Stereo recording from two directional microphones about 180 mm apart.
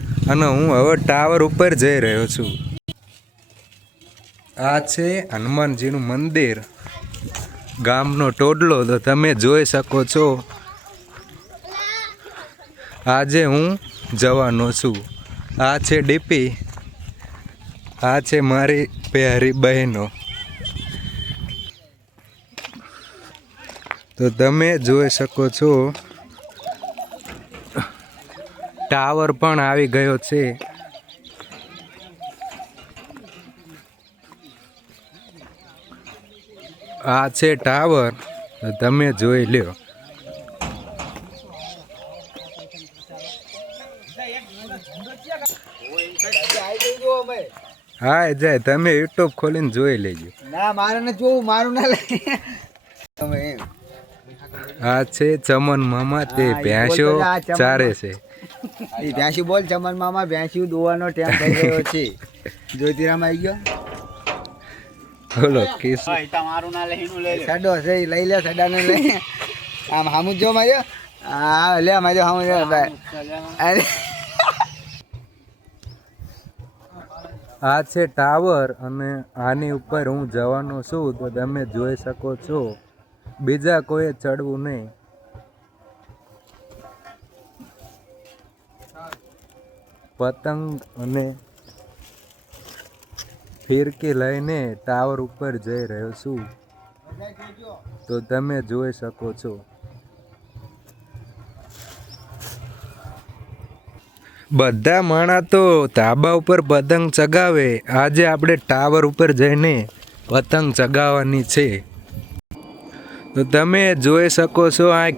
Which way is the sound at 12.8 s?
5° left (ahead or behind).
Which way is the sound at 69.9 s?
50° left (ahead or behind).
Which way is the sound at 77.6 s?
10° left (ahead or behind).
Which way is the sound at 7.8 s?
10° left (ahead or behind).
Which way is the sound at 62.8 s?
85° left.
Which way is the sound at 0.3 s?
Centre (ahead or behind).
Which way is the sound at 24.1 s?
15° left (ahead or behind).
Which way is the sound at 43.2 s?
50° left (ahead or behind).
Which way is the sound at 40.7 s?
15° right (ahead or behind).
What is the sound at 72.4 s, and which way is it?
Speech, 10° left (ahead or behind).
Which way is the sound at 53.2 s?
60° left (ahead or behind).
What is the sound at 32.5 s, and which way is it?
Horse, 10° right (ahead or behind).